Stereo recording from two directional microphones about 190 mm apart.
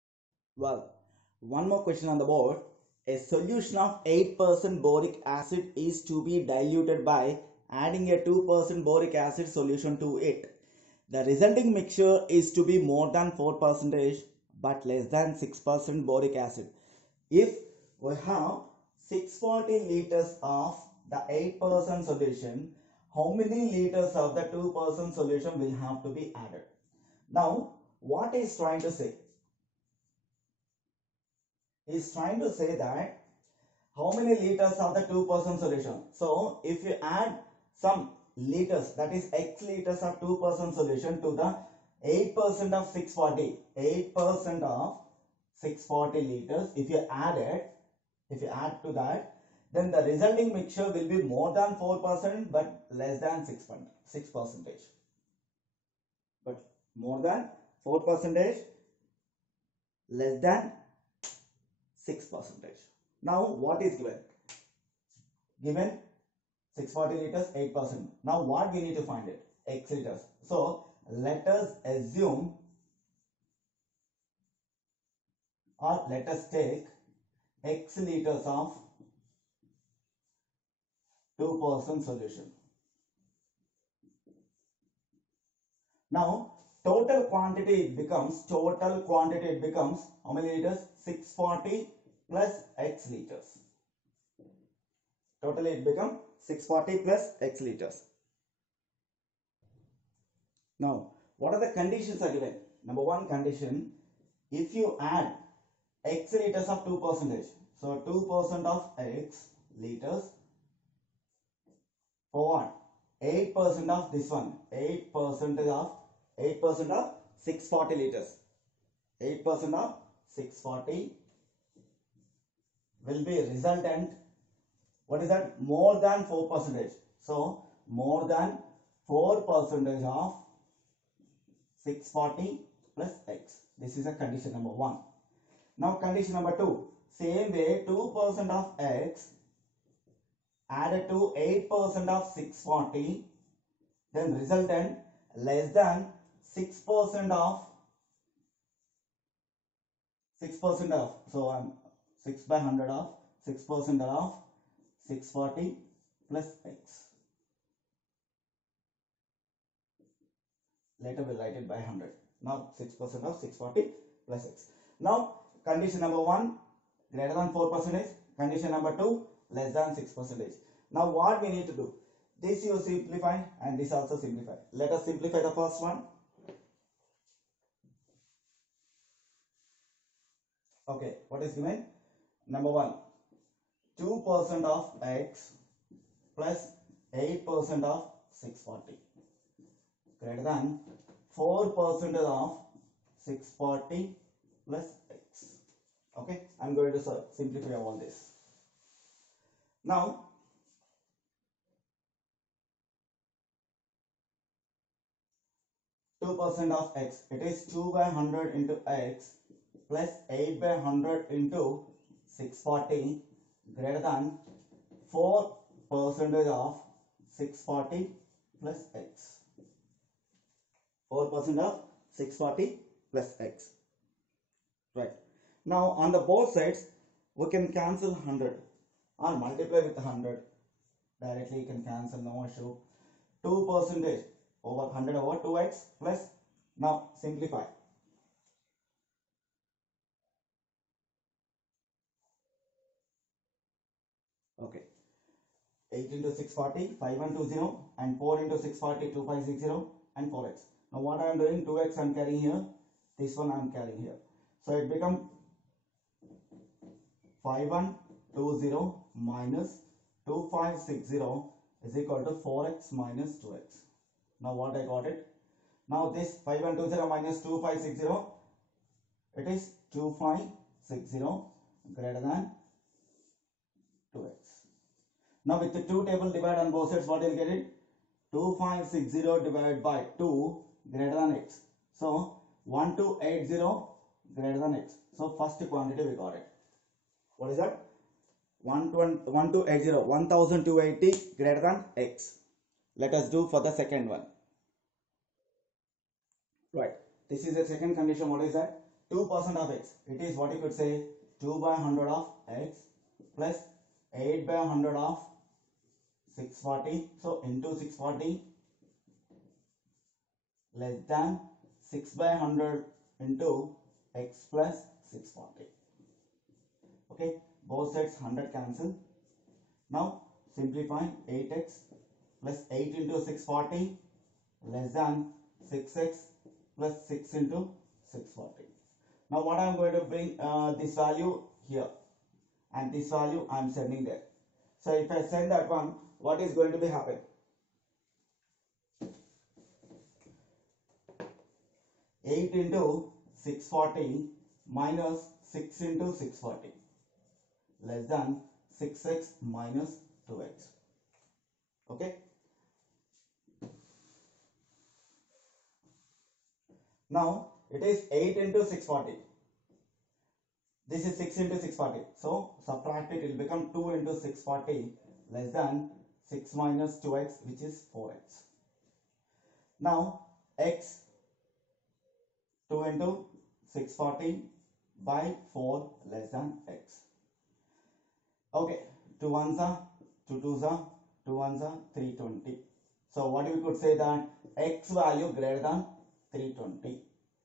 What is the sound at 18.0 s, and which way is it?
A man's voice, 50° right (ahead or behind).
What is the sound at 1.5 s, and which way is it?
A man's voice, 45° right (ahead or behind).